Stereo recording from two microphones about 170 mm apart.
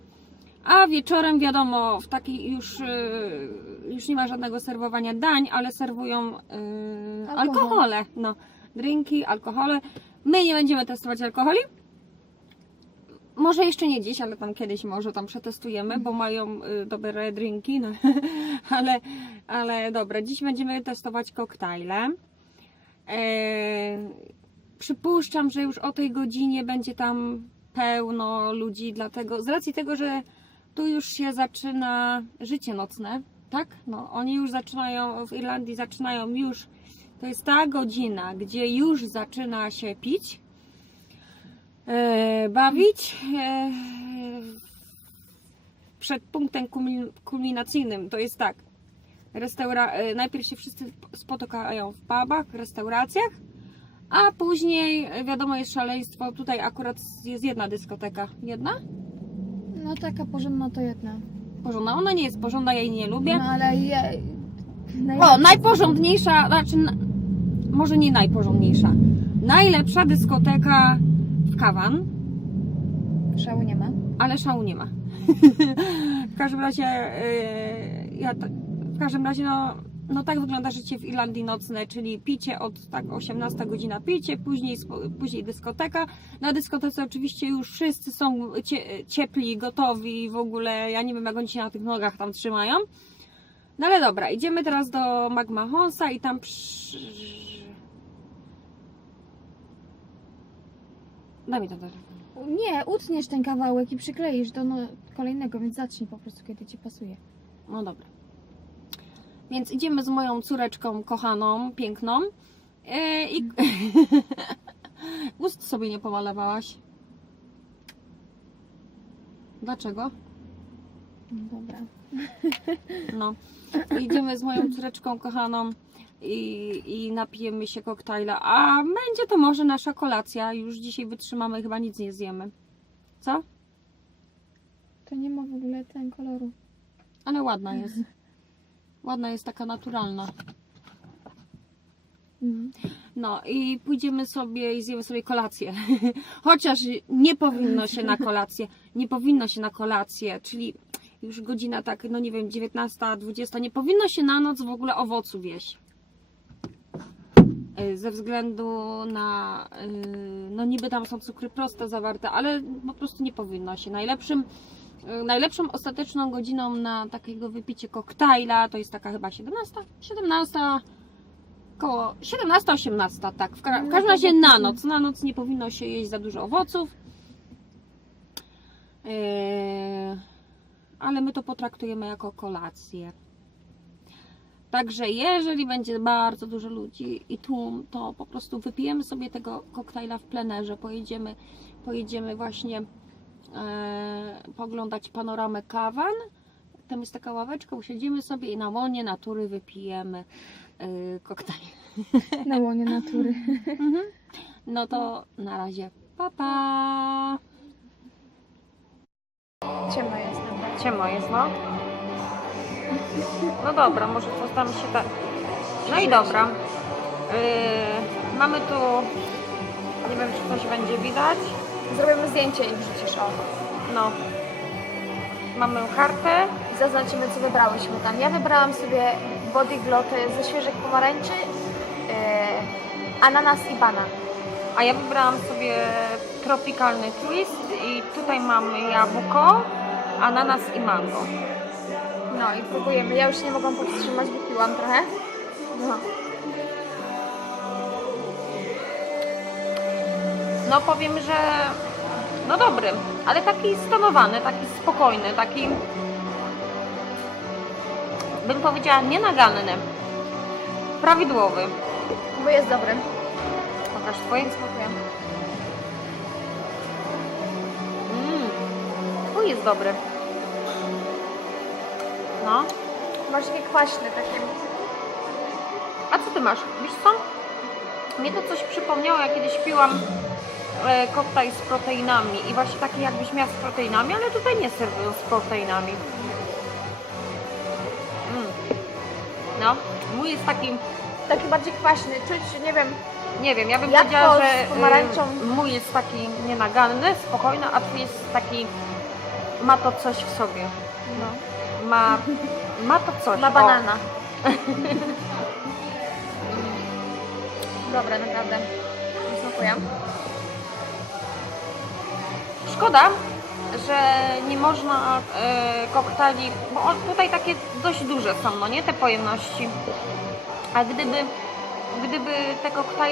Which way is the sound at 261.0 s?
Centre (ahead or behind).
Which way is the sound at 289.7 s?
Centre (ahead or behind).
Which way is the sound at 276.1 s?
Centre (ahead or behind).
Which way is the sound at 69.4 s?
15° right (ahead or behind).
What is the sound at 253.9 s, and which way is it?
Music, centre (ahead or behind).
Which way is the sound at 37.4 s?
10° right (ahead or behind).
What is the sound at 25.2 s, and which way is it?
Speech, 10° right (ahead or behind).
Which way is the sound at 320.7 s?
5° right (ahead or behind).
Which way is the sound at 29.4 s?
10° right (ahead or behind).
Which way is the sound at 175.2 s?
15° right (ahead or behind).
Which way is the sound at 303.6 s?
20° left (ahead or behind).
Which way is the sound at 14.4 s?
10° right (ahead or behind).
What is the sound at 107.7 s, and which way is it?
Speech, 15° right (ahead or behind).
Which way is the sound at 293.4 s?
Centre (ahead or behind).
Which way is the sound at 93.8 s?
10° right (ahead or behind).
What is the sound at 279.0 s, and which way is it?
A woman's voice, centre (ahead or behind).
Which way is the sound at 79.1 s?
10° right (ahead or behind).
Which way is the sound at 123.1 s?
15° right (ahead or behind).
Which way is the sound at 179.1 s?
10° right (ahead or behind).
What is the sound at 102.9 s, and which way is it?
Speech, 20° left (ahead or behind).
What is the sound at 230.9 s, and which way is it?
A woman's voice, 20° left (ahead or behind).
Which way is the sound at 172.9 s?
10° right (ahead or behind).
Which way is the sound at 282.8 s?
Centre (ahead or behind).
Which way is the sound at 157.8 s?
10° right (ahead or behind).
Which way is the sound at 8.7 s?
15° right (ahead or behind).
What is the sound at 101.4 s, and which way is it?
Speech, 10° right (ahead or behind).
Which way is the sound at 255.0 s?
Centre (ahead or behind).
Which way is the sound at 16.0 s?
15° right (ahead or behind).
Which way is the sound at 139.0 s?
5° right (ahead or behind).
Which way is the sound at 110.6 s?
10° right (ahead or behind).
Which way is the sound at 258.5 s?
Centre (ahead or behind).